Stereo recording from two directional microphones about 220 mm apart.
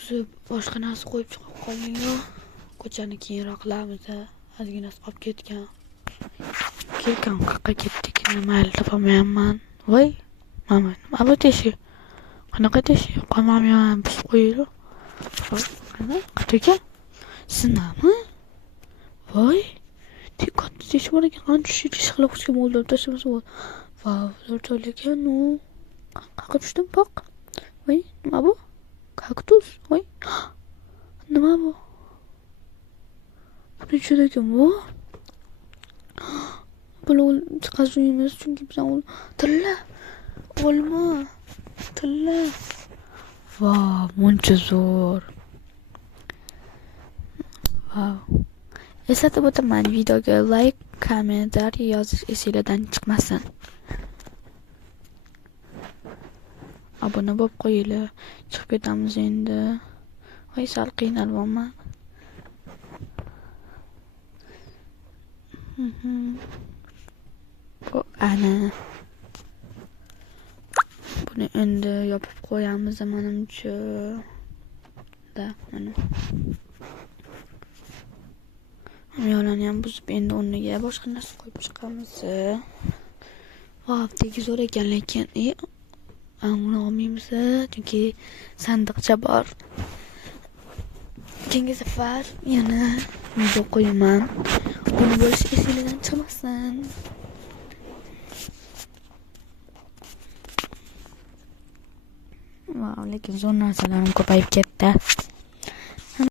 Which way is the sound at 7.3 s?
45° left (ahead or behind).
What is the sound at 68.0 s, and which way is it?
Speech, 45° left (ahead or behind).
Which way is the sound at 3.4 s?
45° left (ahead or behind).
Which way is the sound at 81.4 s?
15° left (ahead or behind).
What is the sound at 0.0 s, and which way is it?
Speech, 30° left (ahead or behind).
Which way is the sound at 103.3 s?
40° left (ahead or behind).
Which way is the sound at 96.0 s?
40° left (ahead or behind).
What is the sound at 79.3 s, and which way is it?
Speech, 45° left (ahead or behind).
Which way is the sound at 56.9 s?
40° left (ahead or behind).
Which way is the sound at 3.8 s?
30° left (ahead or behind).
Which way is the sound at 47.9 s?
50° left (ahead or behind).